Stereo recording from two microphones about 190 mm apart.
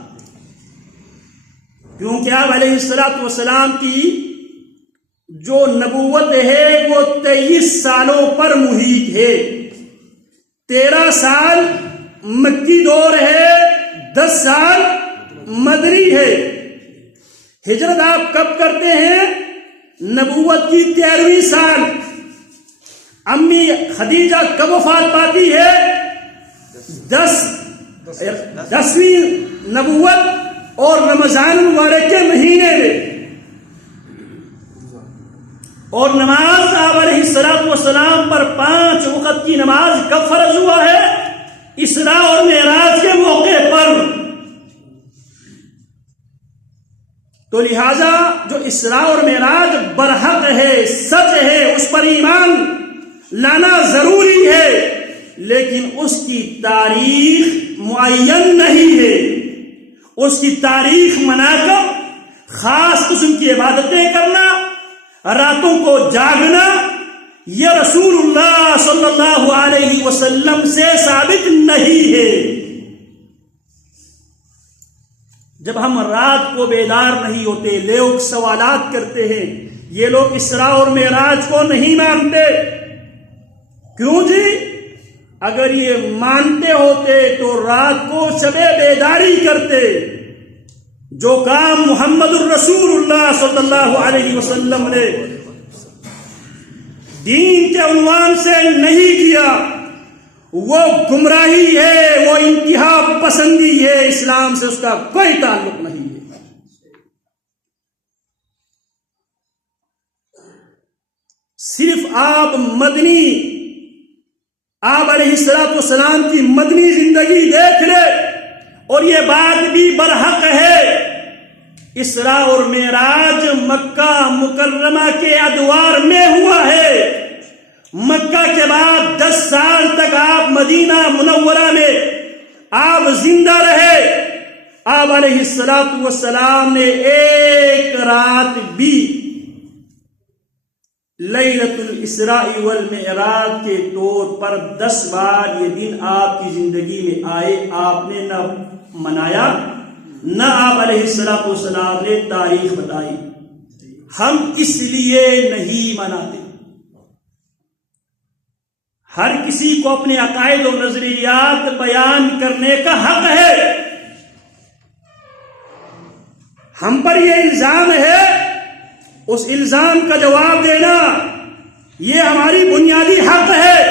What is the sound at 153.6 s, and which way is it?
A man's voice, 15° right (ahead or behind).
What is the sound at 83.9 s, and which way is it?
A man's voice, 15° right (ahead or behind).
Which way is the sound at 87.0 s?
15° right (ahead or behind).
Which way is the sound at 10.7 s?
15° right (ahead or behind).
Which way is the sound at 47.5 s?
15° right (ahead or behind).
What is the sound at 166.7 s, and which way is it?
A man's voice, 15° right (ahead or behind).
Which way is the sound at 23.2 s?
15° right (ahead or behind).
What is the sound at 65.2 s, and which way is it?
A man's voice, 15° right (ahead or behind).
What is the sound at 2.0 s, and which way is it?
A man's voice, 15° right (ahead or behind).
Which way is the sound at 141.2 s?
15° right (ahead or behind).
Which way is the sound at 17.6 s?
15° right (ahead or behind).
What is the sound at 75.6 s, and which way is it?
A man's voice, 10° right (ahead or behind).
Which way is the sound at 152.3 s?
10° right (ahead or behind).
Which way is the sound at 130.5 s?
15° right (ahead or behind).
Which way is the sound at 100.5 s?
15° right (ahead or behind).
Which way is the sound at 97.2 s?
15° right (ahead or behind).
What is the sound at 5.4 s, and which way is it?
A man's voice, 15° right (ahead or behind).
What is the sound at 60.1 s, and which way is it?
A man's voice, 10° right (ahead or behind).